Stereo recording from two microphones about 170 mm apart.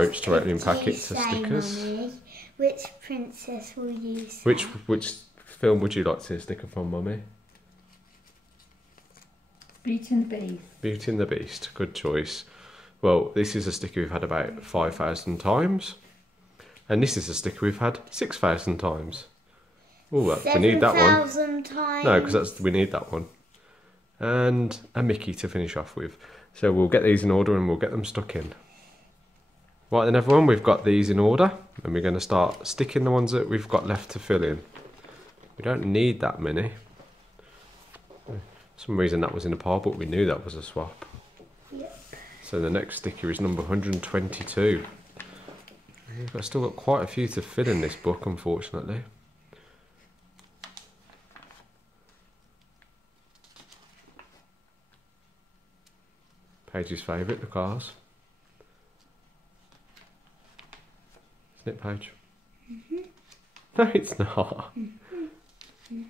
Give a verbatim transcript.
To unpack it to stickers. Mummy, which princess will you say? Which which film would you like to see a sticker from, Mummy? Beauty and the Beast. Beauty and the Beast, good choice. Well, this is a sticker we've had about five thousand times, and this is a sticker we've had six thousand times. Oh, we need that one. Times. No, because that's we need that one. And a Mickey to finish off with. So we'll get these in order and we'll get them stuck in. Right then everyone, we've got these in order and we're going to start sticking the ones that we've got left to fill in. We don't need that many. For some reason that was in a pile, but we knew that was a swap. Yep. So the next sticker is number one hundred twenty-two. We've still got quite a few to fill in this book, unfortunately. Paige's favourite, the cars. Isn't it, Paige? Mm-hmm. No, it's not. Mm-hmm.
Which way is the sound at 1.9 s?
65° right (ahead or behind).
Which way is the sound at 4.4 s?
5° right (ahead or behind).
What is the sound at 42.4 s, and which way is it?
Speech, 5° right (ahead or behind).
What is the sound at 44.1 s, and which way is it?
Speech, 10° right (ahead or behind).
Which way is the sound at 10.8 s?
Centre (ahead or behind).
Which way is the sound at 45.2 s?
15° left (ahead or behind).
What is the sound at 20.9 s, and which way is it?
A child's voice, 65° right (ahead or behind).